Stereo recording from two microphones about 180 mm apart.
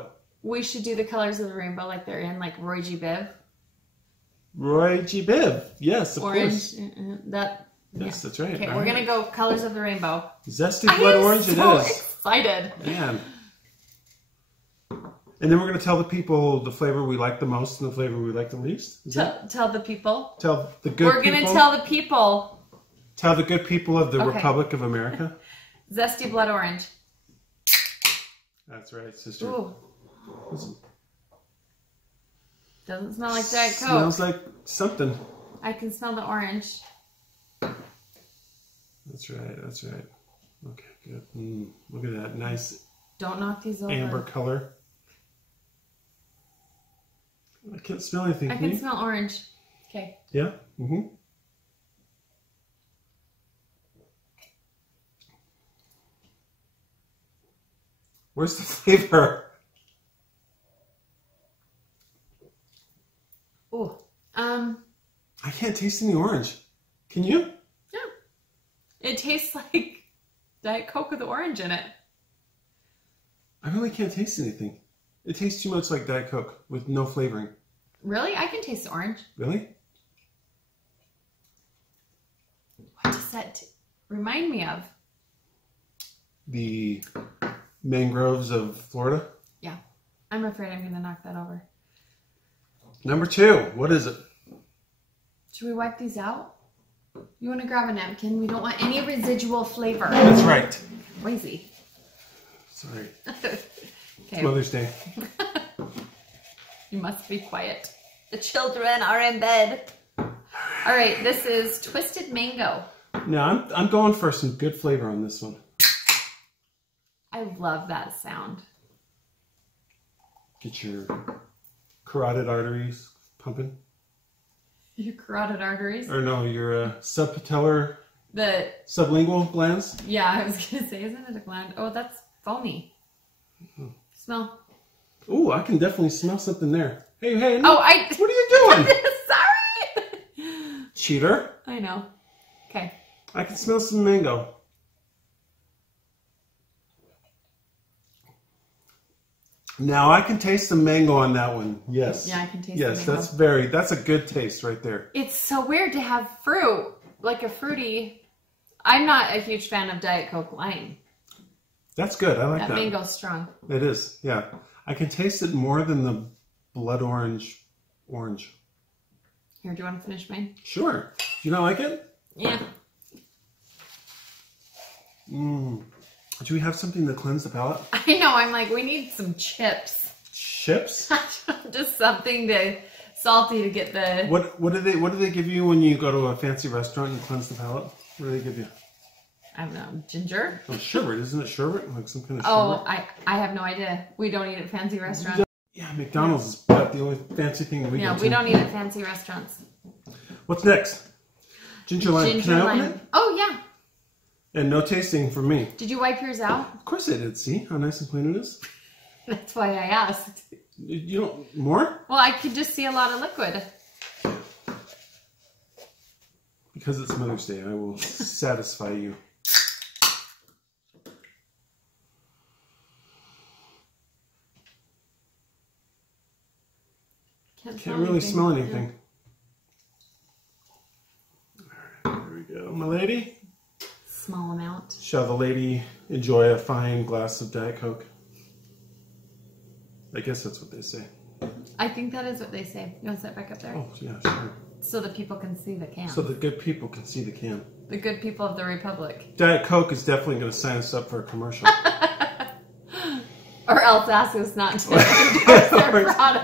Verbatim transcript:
we should do the colors of the rainbow like they're in like Roy G. Biv. Roy G. Biv, yes, of orange, course. Uh, that. Yes, yeah. That's right. Okay, all we're right. gonna go colors of the rainbow. Zesty blood orange, so it is. I'm so excited. Man. And then we're gonna tell the people the flavor we like the most and the flavor we like the least. Is tell, tell the people. Tell the good. We're gonna people, tell the people. Tell the good people of the okay. Republic of America. Zesty blood orange. That's right, sister. Ooh. Doesn't smell like Diet Coke. Smells like something. I can smell the orange. That's right, that's right. Okay, good. Mm, look at that nice Don't knock these over. Amber color. I can't smell anything. I can, can smell orange. Okay. Yeah? Mm-hmm. Where's the flavor? Oh, um. I can't taste any orange. Can you? Yeah. It tastes like Diet Coke with orange in it. I really can't taste anything. It tastes too much like Diet Coke with no flavoring. Really? I can taste orange. Really? What does that t remind me of? The mangroves of Florida? Yeah. I'm afraid I'm going to knock that over. Number two. What is it? Should we wipe these out? You want to grab a napkin? We don't want any residual flavor. That's right. Crazy. Sorry. Okay. It's Mother's Day. You must be quiet. The children are in bed. All right, this is Twisted Mango. No, I'm, I'm going for some good flavor on this one. I love that sound. Get your carotid arteries pumping. Your carotid arteries? Or no, your uh, subpatellar, the sublingual glands? Yeah, I was going to say, isn't it a gland? Oh, that's foamy. Mm-hmm. Smell. Ooh, I can definitely smell something there. Hey, hey, no, oh, I, what are you doing? Sorry. Cheater. I know. Okay. I can smell some mango. Now I can taste some mango on that one. Yes. Yeah, I can taste yes, the mango. That's very, that's a good taste right there. It's so weird to have fruit, like a fruity. I'm not a huge fan of Diet Coke Lime. That's good. I like that. That mango's strong. It is, yeah. I can taste it more than the blood orange orange. Here, do you want to finish mine? Sure. Do you not like it? Yeah. Mmm. Do we have something to cleanse the palate? I know. I'm like, we need some chips. Chips? Just something to salty to get the. What What do they What do they give you when you go to a fancy restaurant and cleanse the palate? What do they give you? I don't know. Ginger? Oh, sherbet. Isn't it sherbet? Like some kind of sherbet? Oh, I I have no idea. We don't eat at fancy restaurants. Yeah, McDonald's is about the only fancy thing we. Yeah, we don't eat at fancy restaurants. What's next? Ginger lime. Ginger Can I open lime. it? Oh yeah. And no tasting from me. Did you wipe yours out? Of course I did. See how nice and clean it is? That's why I asked. You don't... More? Well, I could just see a lot of liquid. Because it's Mother's Day, I will satisfy you. Can't, Can't really anything. smell anything. Yeah. All right, there we go. My lady? Small amount. Shall the lady enjoy a fine glass of Diet Coke? I guess that's what they say. I think that is what they say. You want to set back up there? Oh, yeah, sure. So the people can see the can. So the good people can see the can. The good people of the Republic. Diet Coke is definitely going to sign us up for a commercial. Or else ask us not to endorse their product.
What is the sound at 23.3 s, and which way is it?
Speech, 10° left (ahead or behind).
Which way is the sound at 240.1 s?
10° left (ahead or behind).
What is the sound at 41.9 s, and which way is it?
Speech, 5° left (ahead or behind).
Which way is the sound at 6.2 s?
5° right (ahead or behind).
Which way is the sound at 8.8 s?
10° right (ahead or behind).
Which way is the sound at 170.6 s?
10° left (ahead or behind).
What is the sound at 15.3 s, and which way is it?
A man's voice, 10° left (ahead or behind).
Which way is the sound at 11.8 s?
10° right (ahead or behind).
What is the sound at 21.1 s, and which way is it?
Speech, 10° right (ahead or behind).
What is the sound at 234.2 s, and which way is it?
A woman's voice, 5° right (ahead or behind).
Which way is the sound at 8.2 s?
10° left (ahead or behind).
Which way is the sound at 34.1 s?
10° left (ahead or behind).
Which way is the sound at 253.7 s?
10° right (ahead or behind).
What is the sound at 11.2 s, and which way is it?
A man's voice, 10° left (ahead or behind).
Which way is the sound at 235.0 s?
15° left (ahead or behind).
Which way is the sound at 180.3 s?
10° left (ahead or behind).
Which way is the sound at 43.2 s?
10° right (ahead or behind).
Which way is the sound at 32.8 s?
Centre (ahead or behind).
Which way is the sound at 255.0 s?
15° left (ahead or behind).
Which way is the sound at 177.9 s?
10° right (ahead or behind).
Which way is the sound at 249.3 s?
10° left (ahead or behind).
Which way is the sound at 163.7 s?
15° left (ahead or behind).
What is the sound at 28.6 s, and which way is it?
Speech, 10° left (ahead or behind).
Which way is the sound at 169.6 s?
10° right (ahead or behind).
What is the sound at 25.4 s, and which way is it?
Speech, 10° right (ahead or behind).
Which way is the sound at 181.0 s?
10° right (ahead or behind).